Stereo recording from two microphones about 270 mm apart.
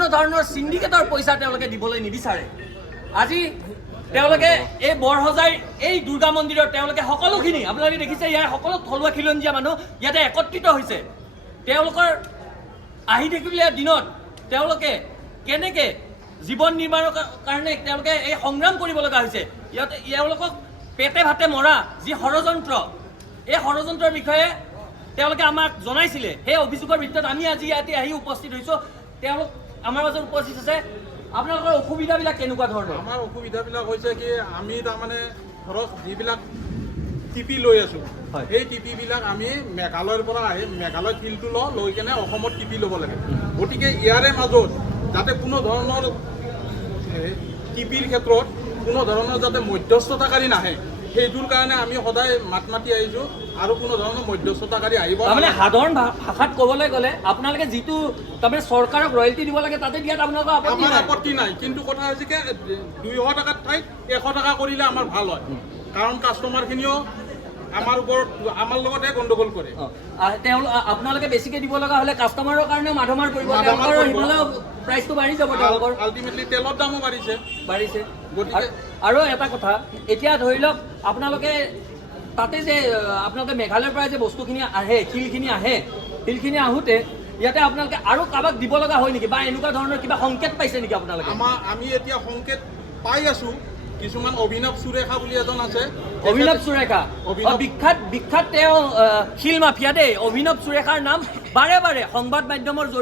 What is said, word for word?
ধৰণৰ সিন্ডিকেটৰ পইচা তেওঁলোকে দিবলৈ নিবিচাৰে। আজি তেওঁলোকে এই বৰহজাৰ এই দুৰ্গা মন্দিৰৰ তেওঁলোকে সকলোখিনি আপোনালোকে দেখিছে ইয়াৰ সকলো থলুৱা খিলঞ্জীয়া মানুহ ইয়াতে একত্ৰিত হৈছে। তেওঁলোকৰ আহি থাকিবলগীয়া দিনত তেওঁলোকে কেনেকৈ জীৱন নিৰ্মাণৰ কাৰণে তেওঁলোকে এই সংগ্ৰাম কৰিব লগা হৈছে। ইয়াতে তেওঁলোকক পেটে ভাতে মৰা যি ষড়যন্ত্ৰ, এই ষড়যন্ত্ৰৰ বিষয়ে তেওঁলোকে আমাক জনাইছিলে। সেই অভিযোগৰ ভিতৰত আমি আজি ইয়াতে আহি উপস্থিত হৈছোঁ। তেওঁলোক আমাৰ মাজত উপস্থিত আছে। আপোনালোকৰ অসুবিধাবিলাক কেনেকুৱা ধৰণৰ? আমাৰ অসুবিধাবিলাক হৈছে কি, আমি তাৰমানে ধৰক যিবিলাক টিপি লৈ আছোঁ, এই টিপিবিলাক আমি মেঘালয়ৰ পৰা আহি মেঘালয় ফিল্ডটো লওঁ, লৈ কেনে অসমত টিপি ল'ব লাগে। গতিকে ইয়াৰে মাজত যাতে কোনো ধৰণৰ টিপিৰ ক্ষেত্ৰত কোনো ধৰণৰ যাতে মধ্যস্থতাকাৰী নাহে, সেইটোৰ কাৰণে আমি সদায় মাত মাতি আহিছোঁ। আৰু কোনো ধৰণৰ মধ্যস্থতাকাৰী আহিব মানে সাধাৰণ ভাষাত ক'বলৈ গ'লে আপোনালোকে যিটো তাৰমানে চৰকাৰক ৰয়েলটি দিব লাগে তাতে দিয়াত আপোনালোকৰ আমাৰ আপত্তি নাই। কিন্তু কথা হৈছে কি, দুইশ টকাৰ ঠাইত এশ টকা কৰিলে আমাৰ ভাল হয়, কাৰণ কাষ্টমাৰখিনিও আমাৰ ওপৰত আমাৰ লগতে গণ্ডগোল কৰে। তেওঁ আপোনালোকে বেছিকৈ দিব লগা হ'লে কাষ্টমাৰৰ কাৰণেও মাধমাৰ পৰিব, প্ৰাইচটো বাঢ়ি যাব। তেওঁলোকৰ আল্টিমেটলি তেলৰ দামো বাঢ়িছে বাঢ়িছে গতিকে আৰু এটা কথা, এতিয়া ধৰি লওক আপোনালোকে তাতে যে আপোনালোকে মেঘালয়ৰ পৰা যে বস্তুখিনি আহে, শিলখিনি আহে, শিলখিনি আহোঁতে ইয়াতে আপোনালোকে আৰু কাৰোবাক দিব লগা হয় নেকি, বা এনেকুৱা ধৰণৰ কিবা সংকেত পাইছে নেকি আপোনালোকে? আমাৰ আমি এতিয়া সংকেত পাই আছোঁ। কিছুমান অভিনৱ সুৰেখা বুলি এজন আছে, অভিনৱ সুৰেখা বিখ্যাত বিখ্যাত তেওঁ শিল মাফিয়া দেই। অভিনৱ সুৰেখাৰ নাম বাৰে বাৰে সংবাদ মাধ্যমৰ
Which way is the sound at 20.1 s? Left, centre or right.
Centre.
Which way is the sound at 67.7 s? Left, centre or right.
Centre.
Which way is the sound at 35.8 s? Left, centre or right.
Centre.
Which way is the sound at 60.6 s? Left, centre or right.
Centre.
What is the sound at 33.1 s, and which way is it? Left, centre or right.
A man's voice, centre.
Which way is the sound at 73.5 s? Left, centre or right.
Centre.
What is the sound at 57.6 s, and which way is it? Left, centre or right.
A woman's voice, centre.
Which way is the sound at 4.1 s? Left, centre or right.
Centre.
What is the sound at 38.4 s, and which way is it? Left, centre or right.
A man's voice, centre.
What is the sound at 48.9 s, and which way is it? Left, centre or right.
A man's voice, centre.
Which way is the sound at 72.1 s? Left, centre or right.
Centre.